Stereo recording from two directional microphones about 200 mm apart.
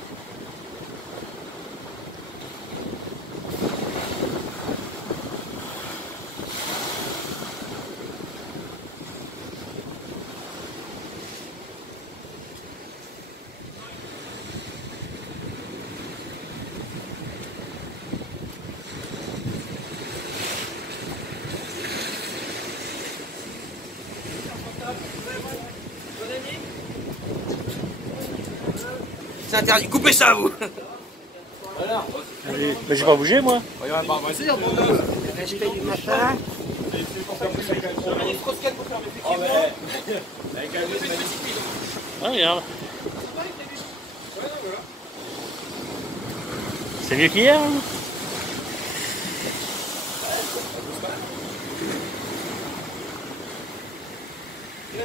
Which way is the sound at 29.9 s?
Centre (ahead or behind).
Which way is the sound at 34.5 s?
50° left (ahead or behind).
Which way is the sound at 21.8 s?
55° right (ahead or behind).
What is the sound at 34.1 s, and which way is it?
Speech, 25° left (ahead or behind).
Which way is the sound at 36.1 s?
15° right (ahead or behind).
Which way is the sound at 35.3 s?
Centre (ahead or behind).